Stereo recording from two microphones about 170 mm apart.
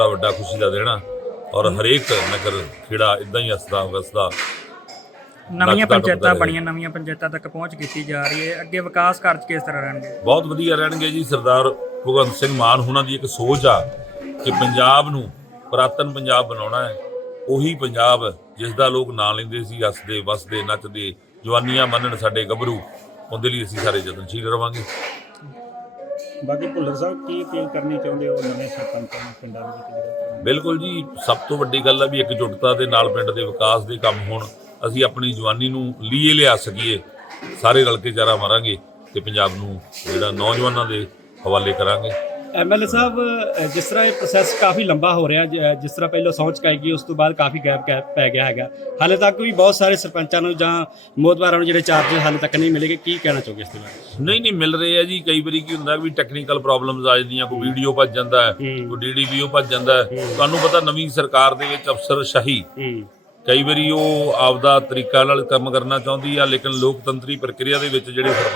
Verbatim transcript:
ਵੱਡਾ ਖੁਸ਼ੀ ਦਾ ਦਿਨ ਆ ਔਰ ਹਰੇਕ ਨਗਰ ਖੇੜਾ ਇੱਦਾਂ ਹੀ ਹੱਸਦਾ ਵਸਦਾ। ਨਵੀਆਂ ਪੰਚਾਇਤਾਂ ਬਣੀਆਂ, ਨਵੀਆਂ ਪੰਚਾਇਤਾਂ ਤੱਕ ਪਹੁੰਚ ਕੀਤੀ ਜਾ ਰਹੀ ਹੈ, ਅੱਗੇ ਵਿਕਾਸ ਕਾਰਜ ਕਿਸ ਤਰ੍ਹਾਂ ਰਹਿਣਗੇ? ਬਹੁਤ ਵਧੀਆ ਰਹਿਣਗੇ ਜੀ। ਸਰਦਾਰ ਭਗਵੰਤ ਸਿੰਘ ਮਾਨ ਉਹਨਾਂ ਦੀ ਇੱਕ ਸੋਚ ਆ ਕਿ ਪੰਜਾਬ ਨੂੰ ਪੁਰਾਤਨ ਪੰਜਾਬ ਬਣਾਉਣਾ ਹੈ, ਉਹੀ ਪੰਜਾਬ ਜਿਸ ਦਾ ਲੋਕ ਨਾਂ ਲੈਂਦੇ ਸੀ, ਹੱਸਦੇ ਵਸਦੇ ਨੱਚਦੇ ਜਵਾਨੀਆਂ ਮੰਨਣ ਸਾਡੇ ਗੱਭਰੂ, ਉਹਦੇ ਲਈ ਅਸੀਂ ਸਾਰੇ ਯਤਨਸ਼ੀਲ ਰਵਾਂਗੇ। ਬਾਕੀ ਭੁੱਲਰ ਸਾਹਿਬ ਕੀ ਅਪੀਲ ਕਰਨੀ ਚਾਹੁੰਦੇ ਹੋ ਨਵੇਂ ਸਰਪੰਚਾਂ ਨੂੰ ਪਿੰਡਾਂ ਵਿੱਚ? ਬਿਲਕੁਲ ਜੀ, ਸਭ ਤੋਂ ਵੱਡੀ ਗੱਲ ਆ ਵੀ ਇੱਕਜੁੱਟਤਾ ਦੇ ਨਾਲ ਪਿੰਡ ਦੇ ਵਿਕਾਸ ਦੇ ਕੰਮ ਹੋਣ, ਅਸੀਂ ਆਪਣੀ ਜਵਾਨੀ ਨੂੰ ਲੀਏ ਲਿਆ ਸਕੀਏ, ਸਾਰੇ ਰਲ ਕੇ ਚਾਰਾ ਮਾਰਾਂਗੇ ਤੇ ਪੰਜਾਬ ਨੂੰ ਜਿਹੜਾ ਨੌਜਵਾਨਾਂ ਦੇ ਹਵਾਲੇ ਕਰਾਂਗੇ। ਐਮ ਐਲ ਏ ਸਾਹਿਬ, ਜਿਸ ਤਰ੍ਹਾਂ ਇਹ ਪ੍ਰੋਸੈਸ ਕਾਫੀ ਲੰਬਾ ਹੋ ਰਿਹਾ, ਜਿਸ ਤਰ੍ਹਾਂ ਪਹਿਲਾਂ ਸਹੁੰ ਚੁਕਾਈ ਗਈ ਉਸ ਤੋਂ ਬਾਅਦ ਕਾਫੀ ਗੈਪ ਗੈਪ ਪੈ ਗਿਆ ਹੈਗਾ, ਹਾਲੇ ਤੱਕ ਵੀ ਬਹੁਤ ਸਾਰੇ ਸਰਪੰਚਾਂ ਨੂੰ ਜਾਂ ਮੋਹਤਬਾਰਾਂ ਨੂੰ ਜਿਹੜੇ ਚਾਰਜ ਹਾਲੇ ਤੱਕ ਨਹੀਂ ਮਿਲੇਗੇ, ਕੀ ਕਹਿਣਾ ਚਾਹੋਗੇ ਇਸ ਦੇ ਬਾਰੇ? ਨਹੀਂ ਨਹੀਂ ਮਿਲ ਰਹੇ ਆ ਜੀ। ਕਈ ਵਾਰੀ ਕੀ ਹੁੰਦਾ ਵੀ ਟੈਕਨੀਕਲ ਪ੍ਰੋਬਲਮਸ ਆ ਜਾਂਦੀਆਂ, ਕੋਈ ਵੀਡੀਓ ਭੱਜ ਜਾਂਦਾ ਹੈ, ਕੋਈ ਡੀ ਡੀ ਵੀ ਓ ਭੱਜ ਜਾਂਦਾ ਹੈ। ਤੁਹਾਨੂੰ ਪਤਾ ਨਵੀਂ ਸਰਕਾਰ ਦੇ ਵਿੱਚ ਅਫਸਰਸ਼ਾਹੀ ਕਈ ਵਾਰੀ ਉਹ ਆਪਦਾ ਤਰੀਕਾ ਨਾਲ ਕੰਮ ਕਰਨਾ ਚਾਹੁੰਦੀ ਆ, ਲੇਕਿਨ ਲੋਕਤੰਤਰੀ ਪ੍ਰਕਿਰਿਆ ਦੇ ਵਿੱਚ ਜਿਹੜੇ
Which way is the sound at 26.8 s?
40° right (ahead or behind).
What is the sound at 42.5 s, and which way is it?
A man's voice, 40° left (ahead or behind).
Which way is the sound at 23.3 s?
5° left (ahead or behind).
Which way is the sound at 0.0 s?
Centre (ahead or behind).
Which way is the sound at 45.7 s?
40° left (ahead or behind).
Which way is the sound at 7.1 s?
10° right (ahead or behind).